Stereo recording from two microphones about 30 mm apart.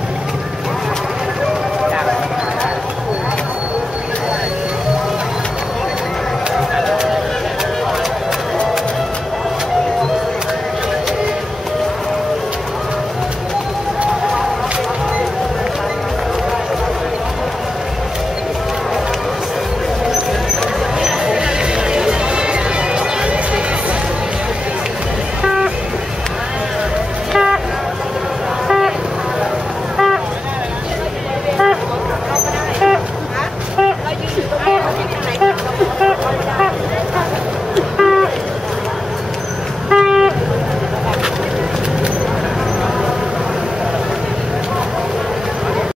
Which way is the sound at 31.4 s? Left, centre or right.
Centre.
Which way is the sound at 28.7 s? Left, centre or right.
Centre.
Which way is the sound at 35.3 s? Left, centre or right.
Centre.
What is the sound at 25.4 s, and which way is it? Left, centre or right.
Vehicle, centre.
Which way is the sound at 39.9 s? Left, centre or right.
Centre.